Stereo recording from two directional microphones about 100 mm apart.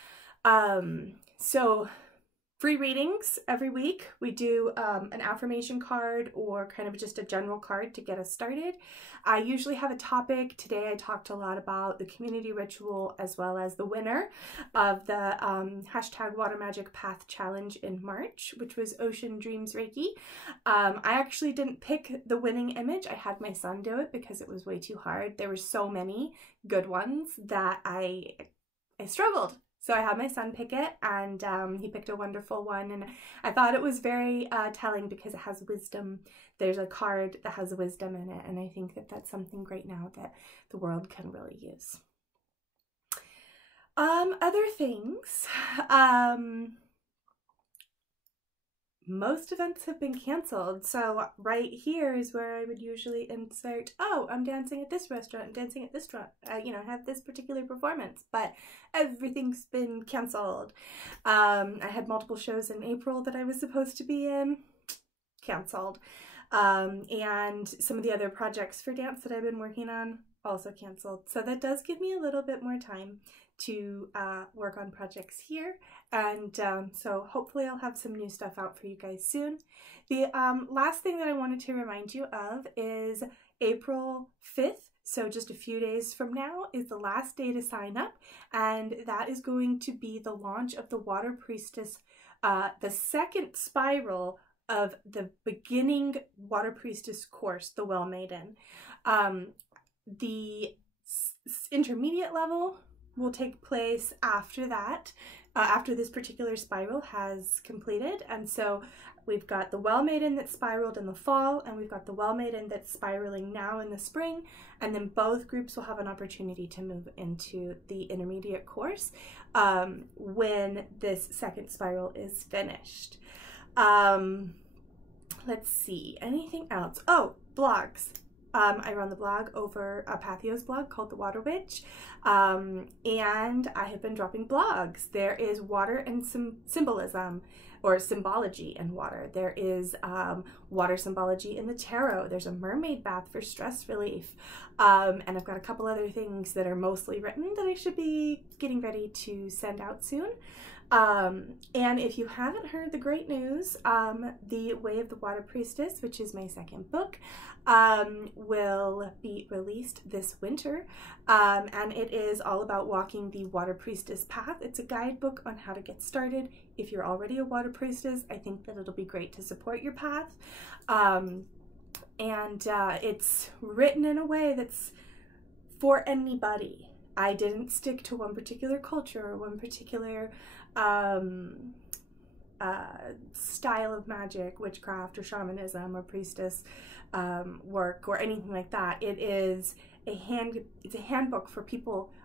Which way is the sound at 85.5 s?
25° right (ahead or behind).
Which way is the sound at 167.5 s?
20° right (ahead or behind).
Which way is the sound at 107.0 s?
20° right (ahead or behind).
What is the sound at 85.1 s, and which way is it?
Speech, 20° right (ahead or behind).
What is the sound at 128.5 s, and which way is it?
A woman's voice, 20° right (ahead or behind).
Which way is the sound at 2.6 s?
20° right (ahead or behind).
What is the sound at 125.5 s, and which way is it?
Speech, 25° right (ahead or behind).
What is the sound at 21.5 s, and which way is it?
A woman's voice, 20° right (ahead or behind).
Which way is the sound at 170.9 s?
25° right (ahead or behind).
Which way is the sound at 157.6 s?
20° right (ahead or behind).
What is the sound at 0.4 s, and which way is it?
Speech, 20° right (ahead or behind).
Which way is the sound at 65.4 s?
25° right (ahead or behind).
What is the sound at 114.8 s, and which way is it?
Speech, 20° right (ahead or behind).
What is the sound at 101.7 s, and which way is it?
A woman's voice, 20° right (ahead or behind).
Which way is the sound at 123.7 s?
20° right (ahead or behind).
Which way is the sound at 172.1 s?
25° right (ahead or behind).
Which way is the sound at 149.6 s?
20° right (ahead or behind).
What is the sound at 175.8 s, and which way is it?
A woman's voice, 20° right (ahead or behind).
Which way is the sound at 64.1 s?
20° right (ahead or behind).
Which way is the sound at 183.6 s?
25° right (ahead or behind).